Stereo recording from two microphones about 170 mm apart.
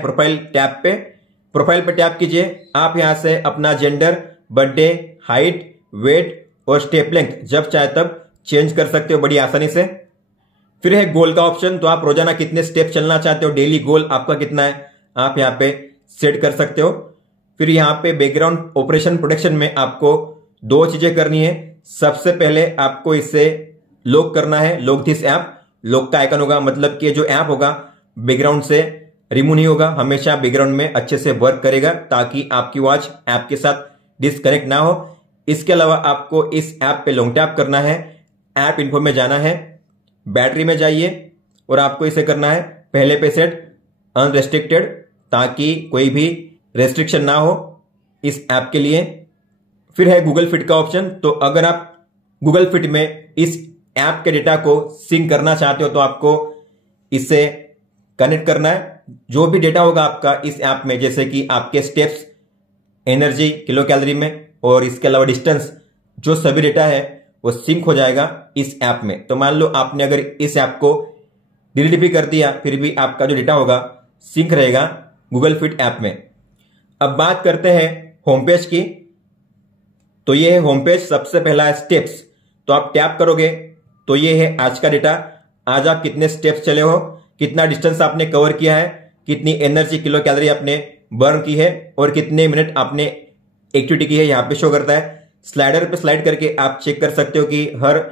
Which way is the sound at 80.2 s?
35° right (ahead or behind).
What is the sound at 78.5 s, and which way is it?
Speech, 35° right (ahead or behind).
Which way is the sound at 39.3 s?
35° right (ahead or behind).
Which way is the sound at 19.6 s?
35° right (ahead or behind).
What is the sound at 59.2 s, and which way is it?
Speech, 35° right (ahead or behind).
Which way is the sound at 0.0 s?
30° right (ahead or behind).